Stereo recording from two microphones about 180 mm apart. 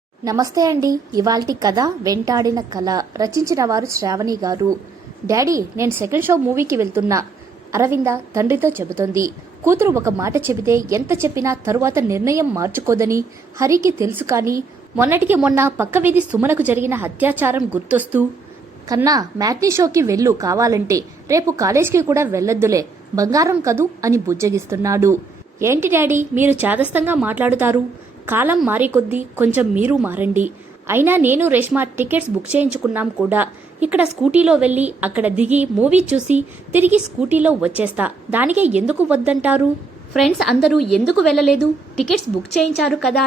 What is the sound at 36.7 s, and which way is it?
A woman's voice, 10° right (ahead or behind).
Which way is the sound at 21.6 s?
15° right (ahead or behind).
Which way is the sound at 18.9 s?
20° right (ahead or behind).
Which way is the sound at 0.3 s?
20° right (ahead or behind).